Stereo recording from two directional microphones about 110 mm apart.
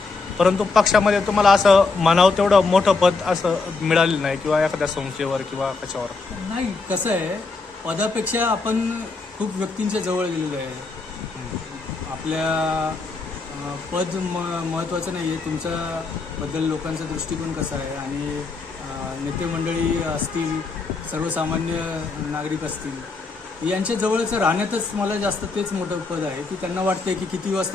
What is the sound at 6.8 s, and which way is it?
Speech, 15° right (ahead or behind).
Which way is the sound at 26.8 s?
15° right (ahead or behind).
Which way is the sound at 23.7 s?
10° right (ahead or behind).